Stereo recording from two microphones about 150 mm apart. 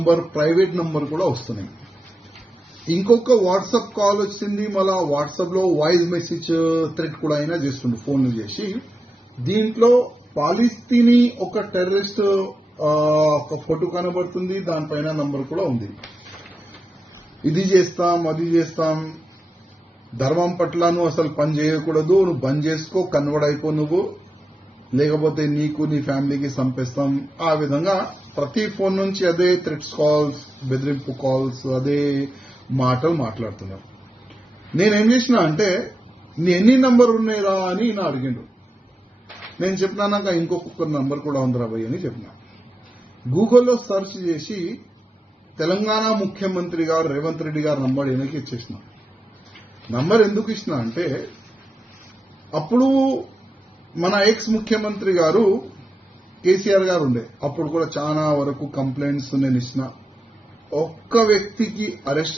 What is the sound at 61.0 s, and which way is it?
A man's voice, 10° right (ahead or behind).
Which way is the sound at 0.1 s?
10° right (ahead or behind).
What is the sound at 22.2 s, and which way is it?
A man's voice, 10° right (ahead or behind).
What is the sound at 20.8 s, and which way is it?
A man's voice, centre (ahead or behind).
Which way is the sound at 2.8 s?
10° right (ahead or behind).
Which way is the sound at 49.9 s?
5° right (ahead or behind).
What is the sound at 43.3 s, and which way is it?
A man's voice, 10° right (ahead or behind).